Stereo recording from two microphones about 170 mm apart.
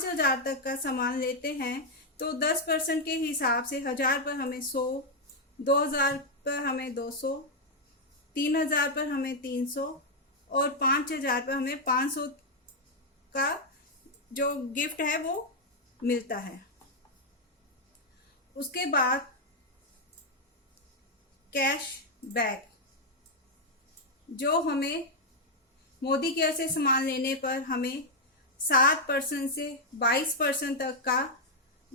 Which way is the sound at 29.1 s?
80° left.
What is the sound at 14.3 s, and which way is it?
A woman's voice, 55° left (ahead or behind).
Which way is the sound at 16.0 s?
55° left (ahead or behind).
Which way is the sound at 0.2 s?
60° left (ahead or behind).